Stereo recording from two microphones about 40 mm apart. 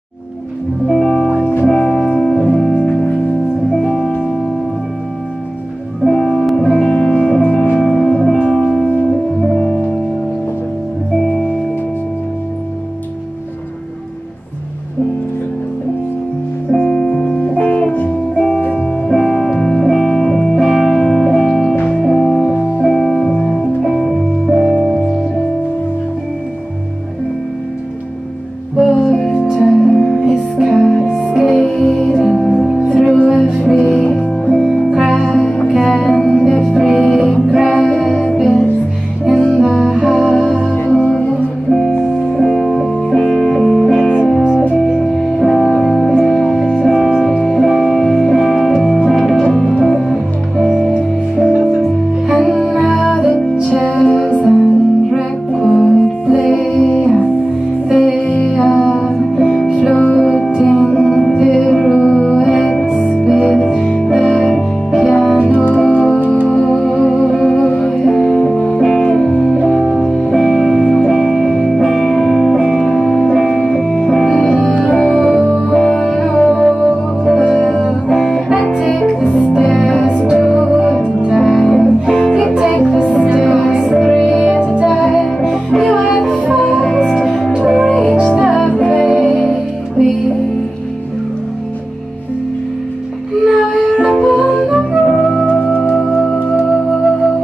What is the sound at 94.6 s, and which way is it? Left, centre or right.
Music, centre.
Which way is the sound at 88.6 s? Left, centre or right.
Left.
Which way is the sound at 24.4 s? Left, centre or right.
Centre.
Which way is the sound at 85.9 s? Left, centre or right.
Left.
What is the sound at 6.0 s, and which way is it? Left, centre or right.
Music, centre.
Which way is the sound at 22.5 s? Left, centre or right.
Centre.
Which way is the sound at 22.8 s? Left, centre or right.
Centre.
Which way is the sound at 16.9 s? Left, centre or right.
Centre.